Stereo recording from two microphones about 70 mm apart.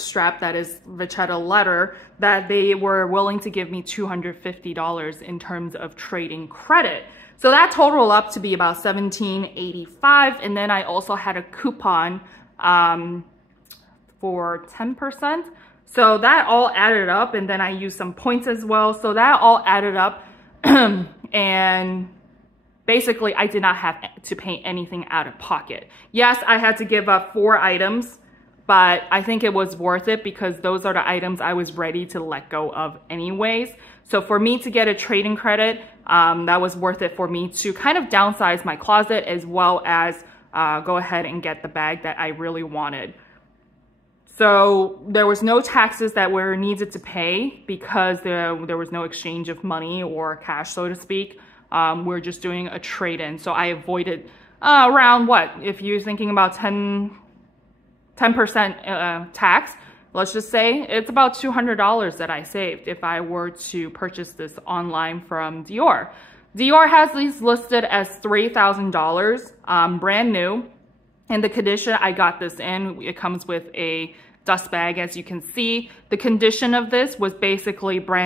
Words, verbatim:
strap that is Vachetta leather, that they were willing to give me two hundred fifty dollars in terms of trading credit. So that totaled up to be about seventeen eighty-five, and then I also had a coupon um, for ten percent. So that all added up, and then I used some points as well. So that all added up, and basically I did not have to pay anything out of pocket. Yes, I had to give up four items, but I think it was worth it because those are the items I was ready to let go of anyways. So for me to get a trading credit, um, that was worth it for me to kind of downsize my closet, as well as uh, go ahead and get the bag that I really wanted. So there was no taxes that were needed to pay because there, there was no exchange of money or cash, so to speak. Um, we're just doing a trade-in. So I avoided uh, around what? If you're thinking about ten percent uh, tax, let's just say it's about two hundred dollars that I saved if I were to purchase this online from Dior. Dior has these listed as three thousand dollars, um, brand new. And the condition I got this in, it comes with a dust bag, as you can see. The condition of this was basically brand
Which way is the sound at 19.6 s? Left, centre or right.
Left.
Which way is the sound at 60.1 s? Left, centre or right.
Left.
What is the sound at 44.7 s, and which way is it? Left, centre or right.
Speech, left.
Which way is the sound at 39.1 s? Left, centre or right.
Left.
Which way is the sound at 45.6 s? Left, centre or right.
Left.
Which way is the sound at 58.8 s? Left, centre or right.
Centre.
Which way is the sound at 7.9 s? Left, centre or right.
Left.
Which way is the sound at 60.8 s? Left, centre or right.
Centre.